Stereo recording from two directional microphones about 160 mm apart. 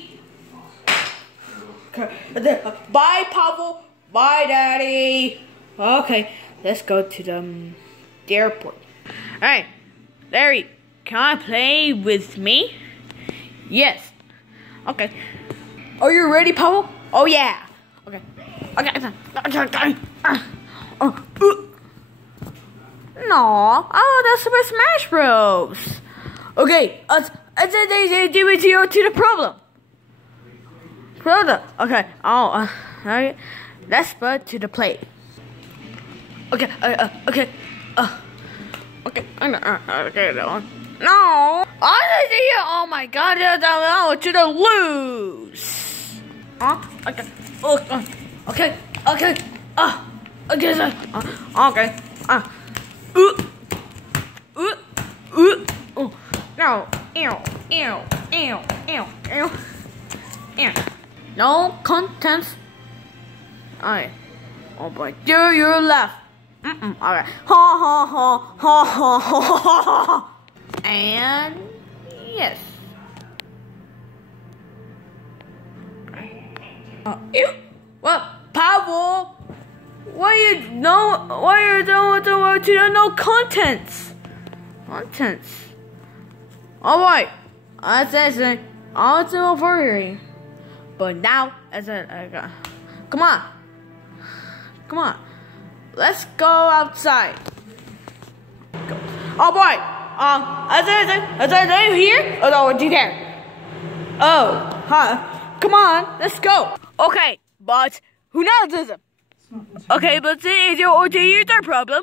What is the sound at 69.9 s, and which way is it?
Laughter, 35° left (ahead or behind).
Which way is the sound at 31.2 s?
10° left (ahead or behind).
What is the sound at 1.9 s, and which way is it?
A woman's voice, 45° right (ahead or behind).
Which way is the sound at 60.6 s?
25° left (ahead or behind).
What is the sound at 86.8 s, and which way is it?
A man's voice, 20° left (ahead or behind).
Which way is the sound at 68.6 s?
20° left (ahead or behind).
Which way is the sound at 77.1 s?
25° left (ahead or behind).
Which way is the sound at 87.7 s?
30° left (ahead or behind).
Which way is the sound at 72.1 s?
20° left (ahead or behind).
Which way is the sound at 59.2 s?
90° left.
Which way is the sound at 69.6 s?
50° left (ahead or behind).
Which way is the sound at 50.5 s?
15° left (ahead or behind).